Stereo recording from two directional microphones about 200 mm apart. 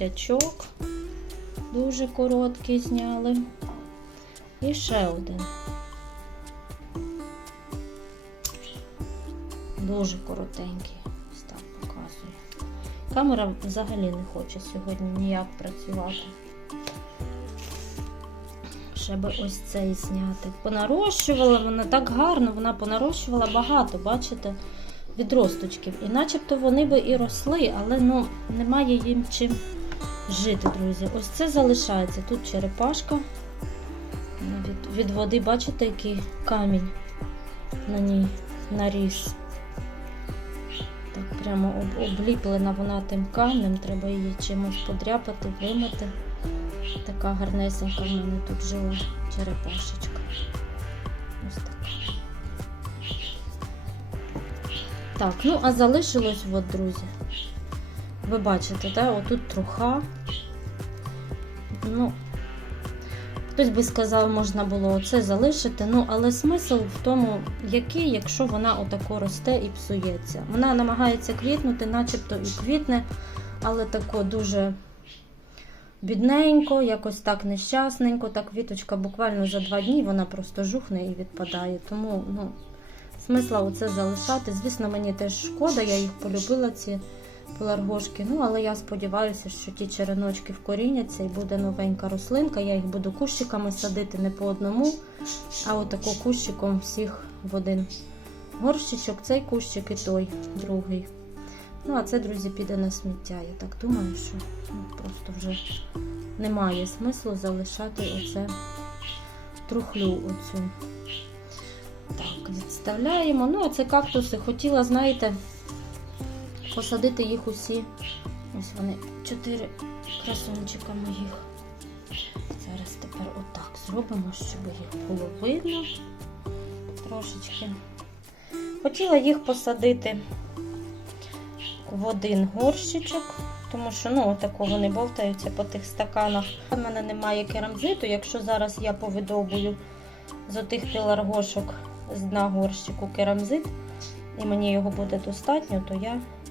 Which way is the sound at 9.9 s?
20° right (ahead or behind).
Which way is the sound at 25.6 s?
20° right (ahead or behind).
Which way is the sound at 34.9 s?
25° right (ahead or behind).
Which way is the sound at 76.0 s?
15° right (ahead or behind).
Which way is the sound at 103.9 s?
Centre (ahead or behind).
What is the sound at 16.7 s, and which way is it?
Music, centre (ahead or behind).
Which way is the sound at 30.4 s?
30° right (ahead or behind).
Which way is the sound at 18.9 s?
40° right (ahead or behind).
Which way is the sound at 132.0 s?
Centre (ahead or behind).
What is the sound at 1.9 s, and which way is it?
Speech, 20° right (ahead or behind).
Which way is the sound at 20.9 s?
35° right (ahead or behind).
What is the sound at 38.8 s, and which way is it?
Speech, 25° right (ahead or behind).